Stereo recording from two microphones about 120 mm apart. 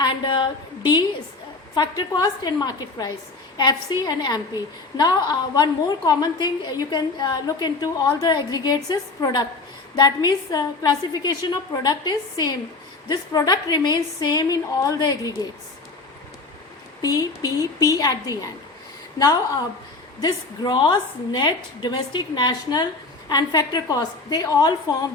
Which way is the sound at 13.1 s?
35° left (ahead or behind).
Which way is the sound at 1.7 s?
35° left (ahead or behind).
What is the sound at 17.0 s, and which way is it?
A woman's voice, 30° left (ahead or behind).